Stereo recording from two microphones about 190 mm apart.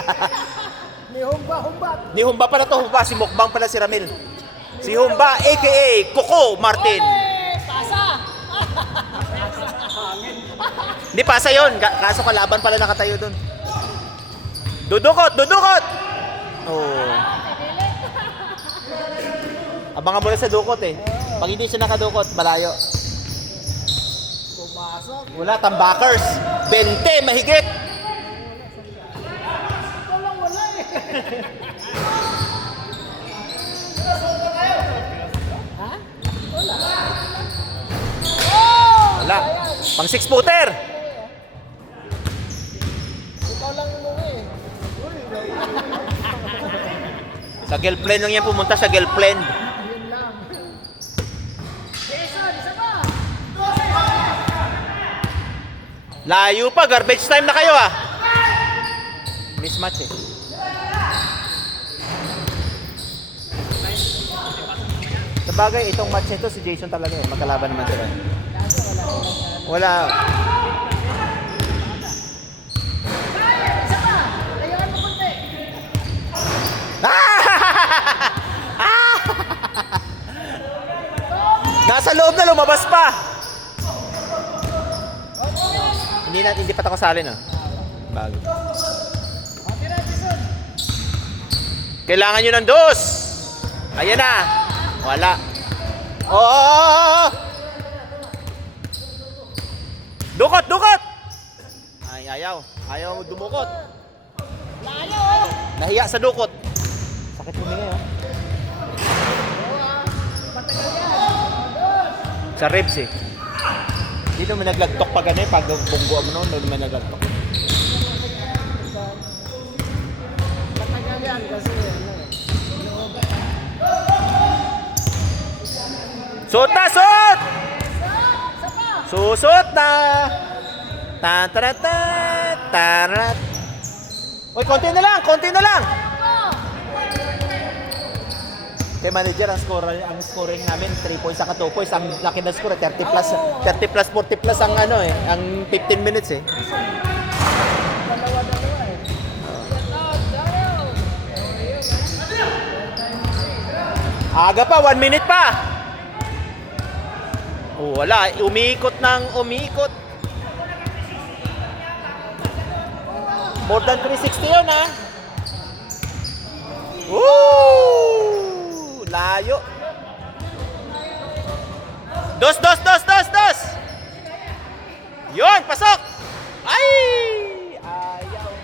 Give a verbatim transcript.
Ni Humba, Humba. Ni Humba pala to, Humba. Si Mukbang pala si Ramil. Si Humba, a k a. Coco Martin. Oy, pasa. Hindi pasa yun. Kaso kalaban pala nakatayo dun. Dudukot, dudukot! Oh. Abangan mo na sa dukot eh. Pag hindi siya nakadukot, malayo. Pumasok. Wala, tambakers. twenty, mahigit. Walang wala eh. Ha? Wala. Wala. Pang six footer. Ikaw lang mo eh. Sa girlfriend lang yan pumunta, sa girlfriend. Yun lang. Jason, isa pa. Layo pa, garbage time na kayo ah. Mismatch eh. Sabagay, itong match nito si Jason talaga eh. Magkalaban naman sila. Wala. Nasa loob na, lumabas pa. Hindi na, hindi pa ako salin ah. Bago. Kailangan nyo ng dos. Ayan na. Wala. Oh! Dukot, dukot. Ay, ayaw. Ayaw dumukot. Ayaw. Nahiya sa dukot. Sakit humingi oh. Sa ribs eh. Dito mo naglagtok pa gano'n pag bunggo mo noon, doon mo naglagtok. Matagal yan kasi ano eh. Sut na, sut! Susut na! Tatarat, tarat. Uy, konti na lang, konti na lang! Kay manager, ang score, ang scoring namin three points saka two points. Ang laki na score thirty plus, thirty plus, forty plus ang ano eh, ang fifteen minutes eh. Dalawa-dalawa eh. Aga pa, one minute pa. Oh, wala, umiikot ng umiikot. More than three sixty yun ha. Woo! Layo. Dos, dos, dos, dos, dos. Yun, pasok. Ay!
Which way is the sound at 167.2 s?
15° right (ahead or behind).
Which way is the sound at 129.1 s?
10° left (ahead or behind).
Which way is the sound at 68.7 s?
40° right (ahead or behind).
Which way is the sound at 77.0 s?
15° left (ahead or behind).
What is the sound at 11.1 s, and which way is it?
Speech, centre (ahead or behind).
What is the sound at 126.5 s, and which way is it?
A man's voice, 10° left (ahead or behind).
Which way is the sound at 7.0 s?
30° left (ahead or behind).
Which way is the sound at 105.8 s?
20° right (ahead or behind).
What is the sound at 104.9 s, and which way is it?
Speech, 35° left (ahead or behind).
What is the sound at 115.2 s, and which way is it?
Speech, 40° right (ahead or behind).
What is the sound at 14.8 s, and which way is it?
Speech, 10° left (ahead or behind).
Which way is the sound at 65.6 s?
15° right (ahead or behind).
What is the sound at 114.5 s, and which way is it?
Speech, 20° right (ahead or behind).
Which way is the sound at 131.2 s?
10° left (ahead or behind).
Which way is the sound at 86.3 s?
20° left (ahead or behind).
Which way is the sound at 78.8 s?
15° right (ahead or behind).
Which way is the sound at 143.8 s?
Centre (ahead or behind).